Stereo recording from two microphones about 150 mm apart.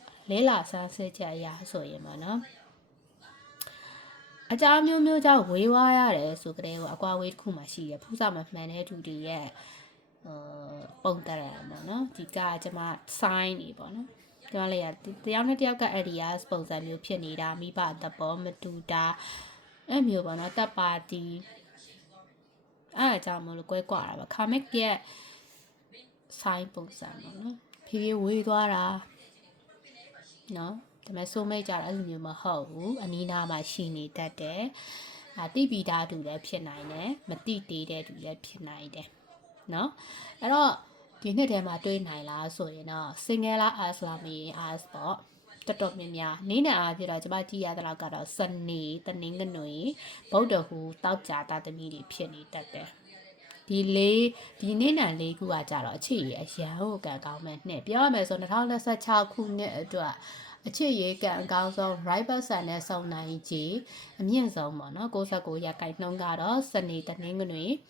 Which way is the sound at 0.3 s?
35° left (ahead or behind).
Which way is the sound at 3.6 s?
40° left (ahead or behind).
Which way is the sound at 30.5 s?
35° left (ahead or behind).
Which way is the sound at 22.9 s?
40° left (ahead or behind).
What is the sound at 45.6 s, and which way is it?
A woman's voice, 35° left (ahead or behind).